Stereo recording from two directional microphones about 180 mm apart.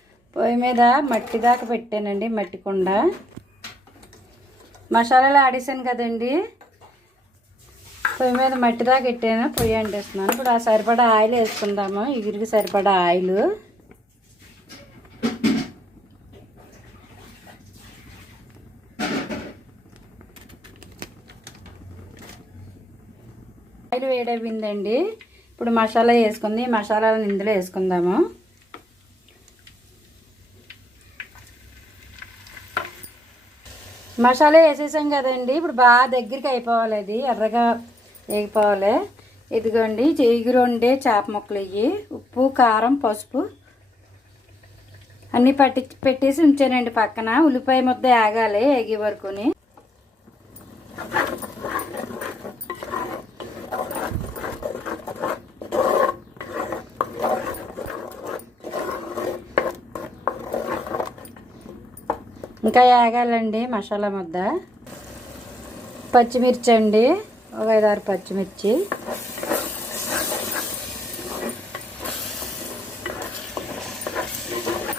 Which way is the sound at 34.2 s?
10° right (ahead or behind).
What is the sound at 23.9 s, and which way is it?
A woman's voice, 15° right (ahead or behind).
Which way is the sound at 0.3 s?
20° right (ahead or behind).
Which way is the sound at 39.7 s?
5° left (ahead or behind).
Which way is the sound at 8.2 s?
10° right (ahead or behind).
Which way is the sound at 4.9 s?
20° right (ahead or behind).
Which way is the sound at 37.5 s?
10° right (ahead or behind).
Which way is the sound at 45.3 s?
10° left (ahead or behind).